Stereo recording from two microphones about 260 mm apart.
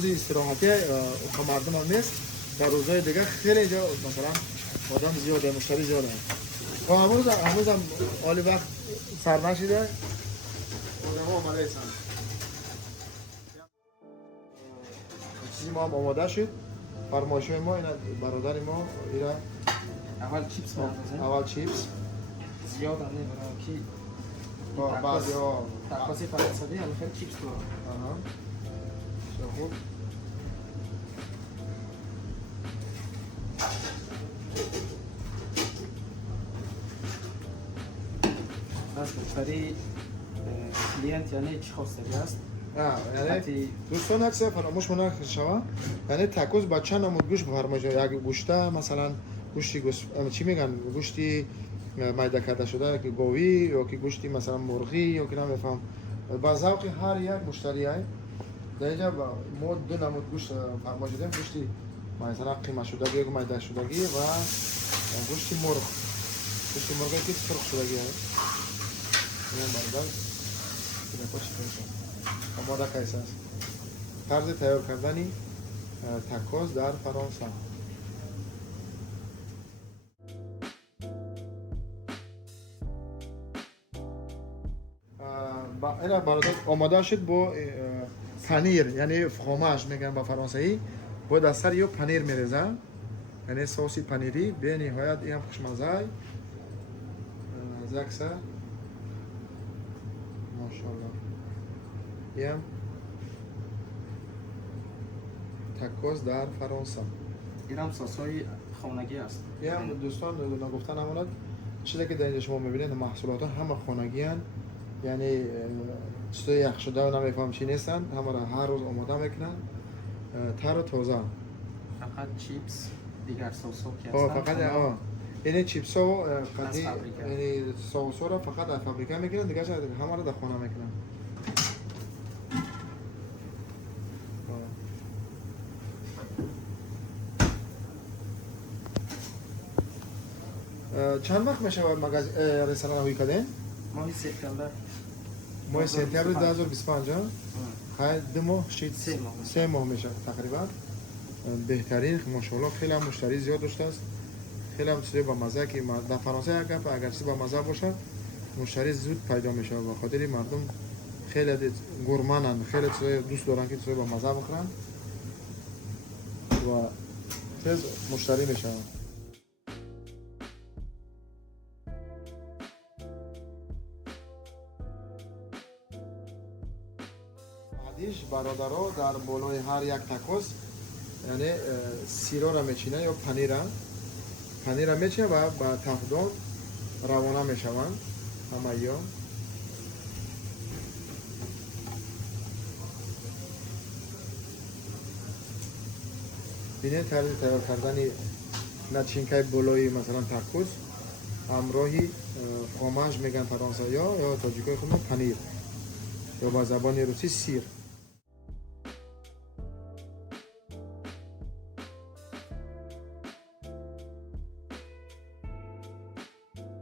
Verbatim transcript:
istirohatga qamardim emas. Dar ro'zay degan xeyli joy masalan odam ziyoda, mushtari ziyoda. Hamuz hamuz ham oliy vaqt sarnashida odam omalaysan. Chizim ham omoda shud. Farmoyishoy ma ina barodari ma ira avval chips ma. Avval chips. Ziyoda ne baraki. بعد یا تقاسی فقط ساده هم خیلی چیپس تو آها خوب بس مشتری کلینت یعنی چی خواسته است؟ یعنی دوستان اکثر فراموش منو شما یعنی تاکوز با چند نمود گوشت بفرمایید یک گوشته مثلا گوشتی گوشت چی میگن گوشتی майда карда шуда ки говӣ ё ки гӯшти масалан мурғӣ ё ки намефаҳам ба завқи ҳар як муштарияй дар инҷа мо ду намуд гӯшт фармоиш додем гӯшти масалан қимашудагӣ ё майдашудагӣ ва гӯшти мурғ гӯшти мурғе ки сурхшудагӣ омода кайсааст тарзи тайёр кардани такос дар Фаронса. اینا برادر آماده شد با پنیر یعنی فخامش میگن با فرانسوی با دستر یا پنیر میریزن یعنی سوسی پنیری به نهایت این هم خوشمزه زکسه ماشاءالله این تاکوس در فرانسه این هم ساسای خانگی است این هم دوستان نگفتن همونات چیزی که در اینجا شما میبینید محصولات همه خانگی هستند یعنی چطور یخ شده و نمیفهم چی نیستن همه را هر روز آماده میکنن تر و تازه فقط چیپس دیگر سوس ها که هستن فقط آه یعنی چیپس ها و یعنی سوس ها را فقط از فابریکه میکنن دیگر چه همه را در خانه میکنن چند وقت میشه مگاز رستوران هایی کردین؟ ماهی سپتامبر ماه سپتامبر دو هزار و بیست و پنج ها دو ماه شد سه ماه سه ماه میشه تقریبا بهترین ماشاءالله خیلی هم مشتری زیاد داشته است خیلی هم چیزی با مزه که در فرانسه یک اگر چیزی با مزه باشه مشتری زود پیدا میشه و خاطر مردم خیلی گورمانن خیلی چیزی دوست دارن که چیزی با مزه بخورن و تیز مشتری میشه. برادرها در بالای هر یک تاکوس یعنی سیرا را میچینه یا پنیر پنیر را میچینه و با تفدان روانه میشوند همه یا بینید طرز تیار کردن نچینکای بالای مثلا تاکوس همراهی فروماژ میگن فرانسوی ها یا تاجیکای خود پنیر یا با زبان روسی سیر.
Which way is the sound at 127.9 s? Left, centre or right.
Left.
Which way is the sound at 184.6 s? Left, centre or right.
Left.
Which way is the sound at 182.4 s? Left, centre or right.
Left.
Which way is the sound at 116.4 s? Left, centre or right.
Left.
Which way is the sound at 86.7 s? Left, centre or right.
Left.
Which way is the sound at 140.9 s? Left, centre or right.
Left.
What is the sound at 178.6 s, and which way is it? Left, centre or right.
Speech, left.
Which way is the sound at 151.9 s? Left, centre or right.
Left.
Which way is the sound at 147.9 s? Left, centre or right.
Left.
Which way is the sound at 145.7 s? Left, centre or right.
Left.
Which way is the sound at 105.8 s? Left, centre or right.
Left.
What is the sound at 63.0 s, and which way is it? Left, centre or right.
A man's voice, left.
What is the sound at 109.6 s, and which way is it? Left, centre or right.
A man's voice, left.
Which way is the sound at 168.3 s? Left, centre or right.
Left.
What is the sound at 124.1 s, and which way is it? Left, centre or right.
Speech, left.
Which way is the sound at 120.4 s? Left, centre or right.
Left.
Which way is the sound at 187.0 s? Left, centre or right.
Left.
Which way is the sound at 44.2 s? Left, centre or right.
Left.